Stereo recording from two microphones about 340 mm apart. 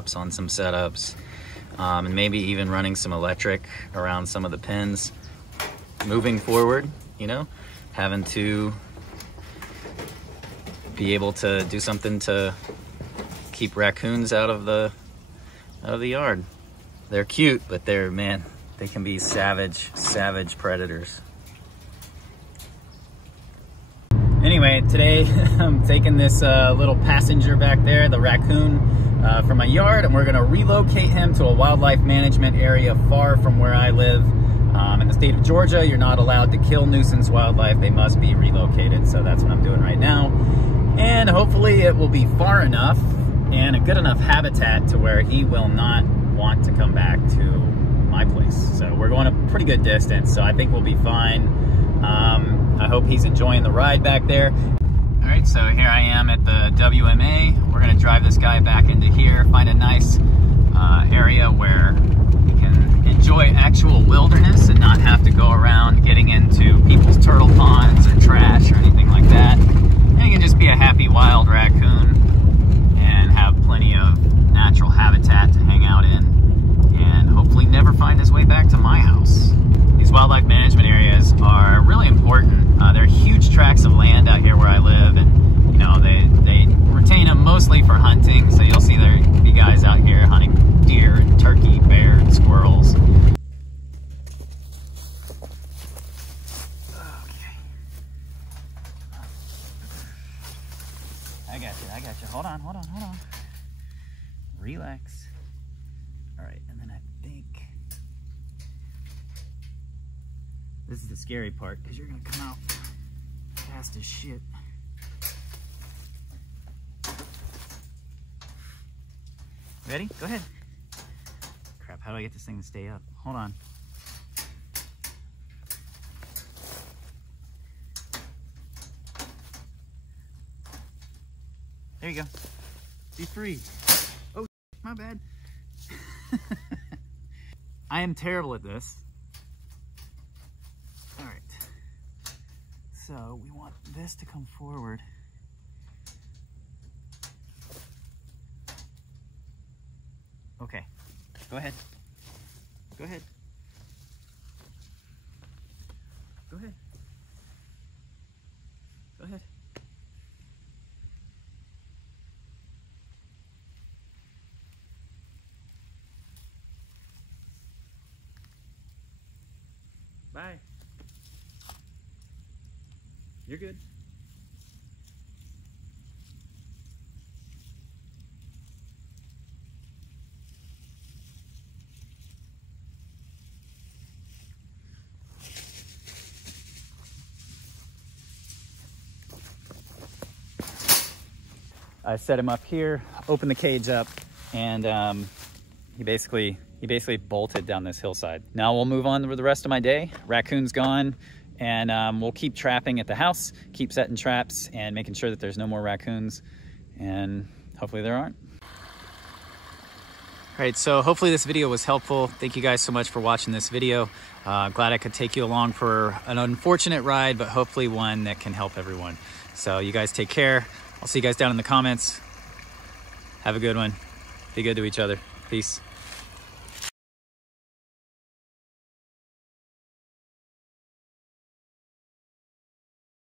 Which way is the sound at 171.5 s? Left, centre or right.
Centre.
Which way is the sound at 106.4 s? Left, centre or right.
Centre.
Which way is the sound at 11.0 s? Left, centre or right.
Centre.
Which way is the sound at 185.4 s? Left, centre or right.
Left.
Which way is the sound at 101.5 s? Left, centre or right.
Centre.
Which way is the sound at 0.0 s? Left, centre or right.
Centre.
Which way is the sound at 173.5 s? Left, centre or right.
Centre.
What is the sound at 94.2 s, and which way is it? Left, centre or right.
Walk, centre.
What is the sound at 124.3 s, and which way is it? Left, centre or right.
Tick-tock, centre.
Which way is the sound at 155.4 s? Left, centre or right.
Centre.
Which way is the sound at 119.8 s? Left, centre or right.
Centre.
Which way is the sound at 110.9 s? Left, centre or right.
Centre.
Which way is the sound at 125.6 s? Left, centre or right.
Centre.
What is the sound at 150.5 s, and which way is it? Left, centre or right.
Snake, centre.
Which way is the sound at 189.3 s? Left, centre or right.
Centre.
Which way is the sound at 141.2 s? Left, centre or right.
Centre.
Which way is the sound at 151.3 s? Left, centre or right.
Centre.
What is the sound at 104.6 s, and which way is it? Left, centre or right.
Speech, centre.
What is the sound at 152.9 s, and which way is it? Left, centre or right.
Speech, centre.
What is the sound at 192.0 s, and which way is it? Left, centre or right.
Speech, centre.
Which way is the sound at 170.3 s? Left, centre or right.
Centre.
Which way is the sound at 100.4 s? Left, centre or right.
Centre.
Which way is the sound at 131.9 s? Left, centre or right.
Centre.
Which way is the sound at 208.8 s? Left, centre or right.
Centre.